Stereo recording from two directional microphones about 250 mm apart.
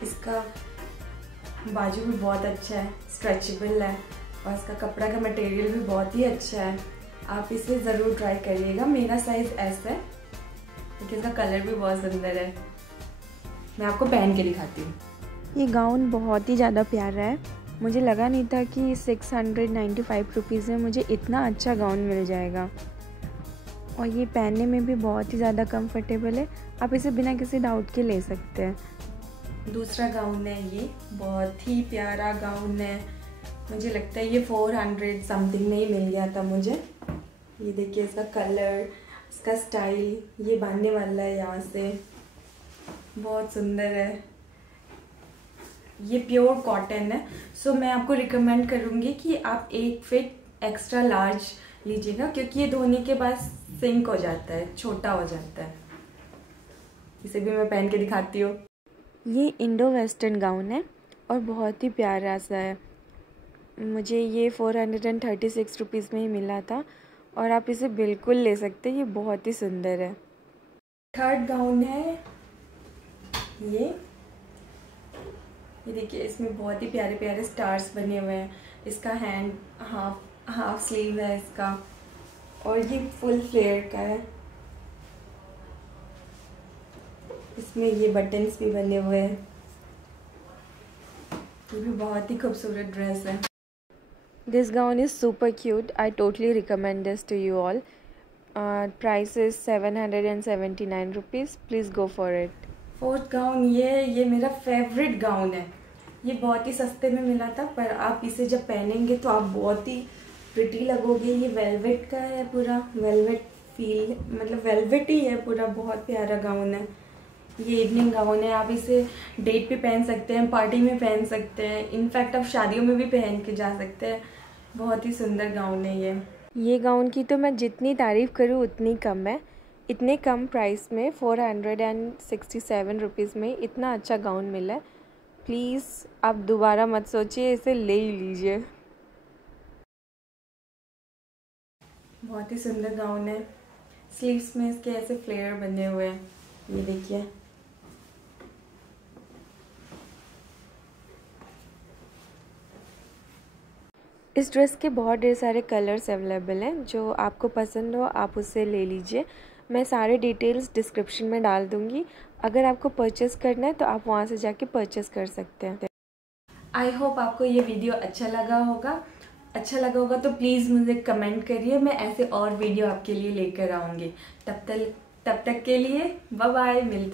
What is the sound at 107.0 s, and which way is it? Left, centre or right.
A woman's voice, centre.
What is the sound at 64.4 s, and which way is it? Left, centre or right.
A woman's voice, centre.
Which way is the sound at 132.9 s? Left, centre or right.
Centre.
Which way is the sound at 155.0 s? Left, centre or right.
Centre.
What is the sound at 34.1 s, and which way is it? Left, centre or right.
A woman's voice, centre.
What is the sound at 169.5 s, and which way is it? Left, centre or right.
A woman's voice, centre.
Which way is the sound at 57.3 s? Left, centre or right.
Centre.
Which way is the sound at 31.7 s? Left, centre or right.
Centre.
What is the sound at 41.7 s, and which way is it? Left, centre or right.
A woman's voice, centre.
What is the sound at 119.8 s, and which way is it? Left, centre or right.
A woman's voice, centre.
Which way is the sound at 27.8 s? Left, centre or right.
Centre.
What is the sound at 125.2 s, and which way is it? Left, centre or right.
A woman's voice, centre.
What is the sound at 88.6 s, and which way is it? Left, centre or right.
A woman's voice, centre.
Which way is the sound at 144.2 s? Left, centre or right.
Centre.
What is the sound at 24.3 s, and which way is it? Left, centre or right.
A woman's voice, centre.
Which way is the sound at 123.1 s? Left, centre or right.
Centre.